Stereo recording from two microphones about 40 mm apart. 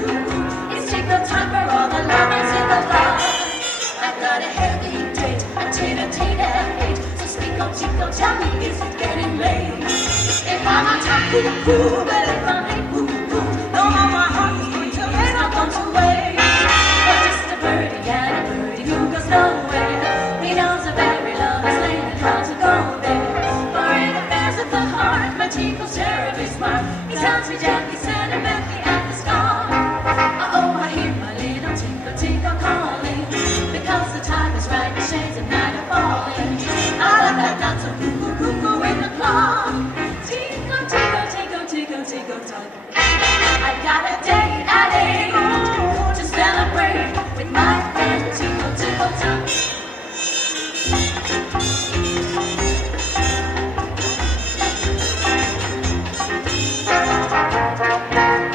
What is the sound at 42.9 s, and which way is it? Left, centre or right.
Music, right.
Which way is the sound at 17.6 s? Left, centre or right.
Right.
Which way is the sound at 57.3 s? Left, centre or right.
Right.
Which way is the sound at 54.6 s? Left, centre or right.
Right.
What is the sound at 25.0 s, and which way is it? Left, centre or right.
Music, right.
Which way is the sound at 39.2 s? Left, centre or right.
Right.